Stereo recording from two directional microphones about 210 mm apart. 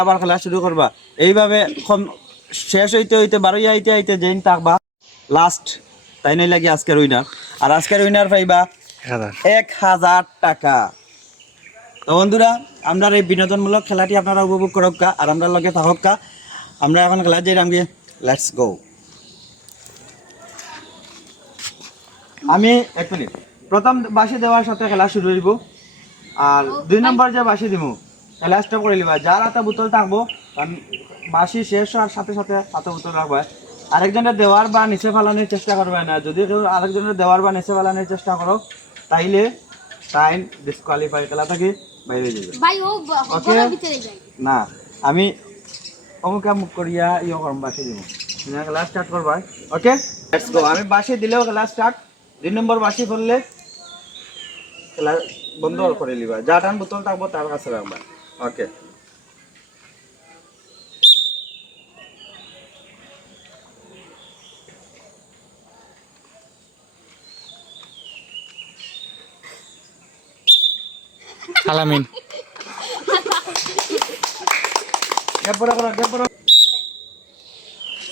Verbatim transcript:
আবার খেলা শুরু করবা এইভাবে শেষ হইতে হইতে বারোই আইতে আইতে যেন থাকবা লাস্ট তাই নই লাগে আজকের উইনার আর আজকের উইনার পাইবা এক হাজার টাকা। তো বন্ধুরা আমরা এই বিনোদনমূলক খেলাটি আপনারা উপভোগ করক্কা আর আমরা লগে থাকক্কা। আমরা এখন খেলা যাই রাম গিয়ে লেটস গো। আমি এক মিনিট প্রথম বাঁশি দেওয়ার সাথে খেলা শুরু হইব আর দুই নম্বর যে বাঁশি দিব খেলা স্টপ করে নিবা। যার হাতে বোতল থাকবো বাঁশি শেষ হওয়ার সাথে সাথে হাতে বোতল রাখবা। আরেকজনের দেওয়ার বা নিচে ফেলানোর চেষ্টা করবে না। যদি কেউ আরেকজনের দেওয়ার বা নিচে ফেলানোর চেষ্টা করো তাইলে টাইম ডিসকোয়ালিফাই খেলা থেকে বাইরে যাবে। ওকে না আমি অমুকা মুখ করিয়া ইয়ে করম বাঁশি দিব খেলা স্টার্ট করবা। Okay let's go. আমি বাঁশি দিলেও খেলা স্টার্ট। দুই নম্বর বাঁশি ফেললে খেলা বন্ধ করে নিবা। যা টান বোতল থাকবো তার কাছে রাখবা। ওকে আলামিন গ্যাপ বড় করো গ্যাপ বড়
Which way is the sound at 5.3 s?
25° left (ahead or behind).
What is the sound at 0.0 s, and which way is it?
Speech, 20° left (ahead or behind).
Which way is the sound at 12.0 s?
25° left (ahead or behind).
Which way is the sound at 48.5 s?
5° right (ahead or behind).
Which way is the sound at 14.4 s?
20° left (ahead or behind).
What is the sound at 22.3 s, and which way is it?
Speech, 35° left (ahead or behind).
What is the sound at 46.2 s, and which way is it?
Speech, 10° left (ahead or behind).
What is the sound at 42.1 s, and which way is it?
Speech, 15° left (ahead or behind).